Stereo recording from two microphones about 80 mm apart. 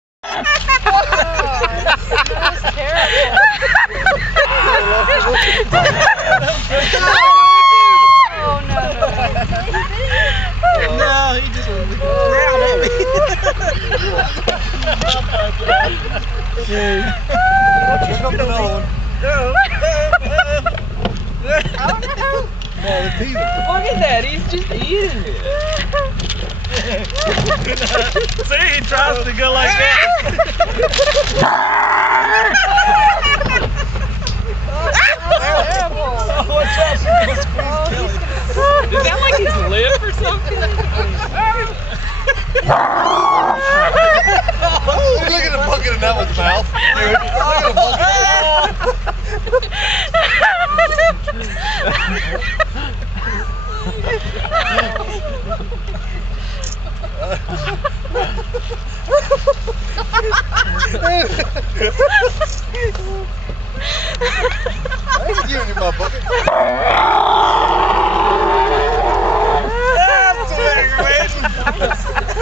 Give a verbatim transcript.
That was terrible. Oh no, no. No, he just growled at me. Watch something on. Oh no. Look at that, he's just eating it. See, he tries to go like that. Oh, watch out, she's gonna squeeze Kelly. Is that like his lip or something? Oh, look at the bucket in that one's mouth. Dude, look at the I ain't giving you my bucket. That's aggravating.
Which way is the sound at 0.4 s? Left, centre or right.
Right.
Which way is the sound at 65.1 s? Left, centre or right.
Right.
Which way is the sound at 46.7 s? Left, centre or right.
Centre.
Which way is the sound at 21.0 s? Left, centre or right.
Centre.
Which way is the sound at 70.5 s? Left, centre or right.
Right.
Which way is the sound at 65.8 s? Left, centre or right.
Right.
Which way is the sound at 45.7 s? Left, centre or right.
Centre.